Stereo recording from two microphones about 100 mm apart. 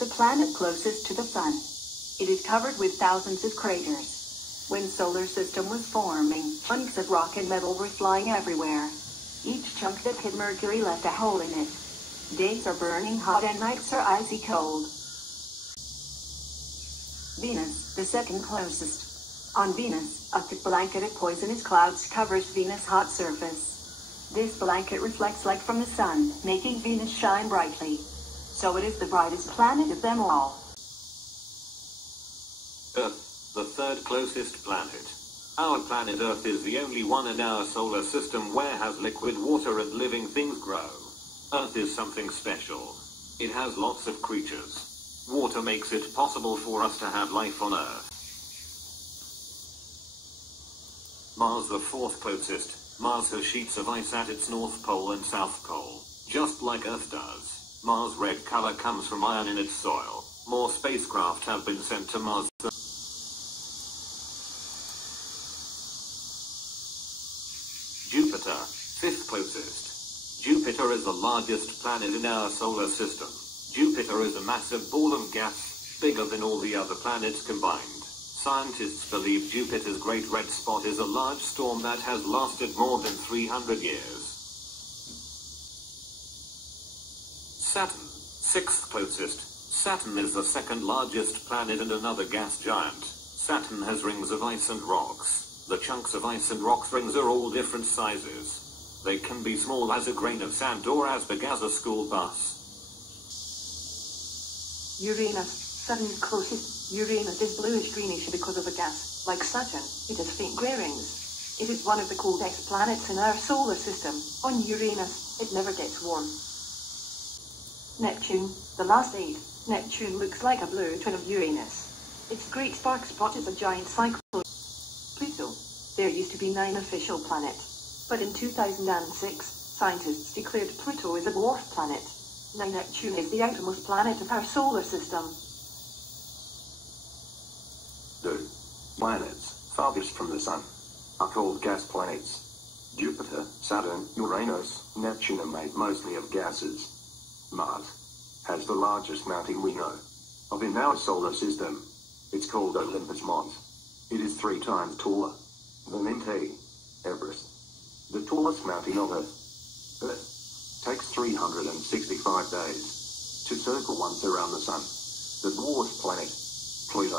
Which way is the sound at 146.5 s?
25° left (ahead or behind).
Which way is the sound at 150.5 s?
20° left (ahead or behind).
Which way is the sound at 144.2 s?
20° left (ahead or behind).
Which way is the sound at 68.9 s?
15° left (ahead or behind).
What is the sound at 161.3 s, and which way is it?
Speech, 5° left (ahead or behind).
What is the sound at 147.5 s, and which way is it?
Speech, 15° left (ahead or behind).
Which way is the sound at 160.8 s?
15° left (ahead or behind).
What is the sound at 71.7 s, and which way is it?
Speech, 20° left (ahead or behind).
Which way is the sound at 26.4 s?
25° left (ahead or behind).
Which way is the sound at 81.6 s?
5° left (ahead or behind).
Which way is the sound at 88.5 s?
20° left (ahead or behind).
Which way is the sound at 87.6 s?
20° left (ahead or behind).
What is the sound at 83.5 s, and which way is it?
Speech, 20° left (ahead or behind).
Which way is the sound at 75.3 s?
20° left (ahead or behind).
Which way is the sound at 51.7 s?
20° left (ahead or behind).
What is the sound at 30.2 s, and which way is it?
Speech, centre (ahead or behind).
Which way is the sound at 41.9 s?
15° left (ahead or behind).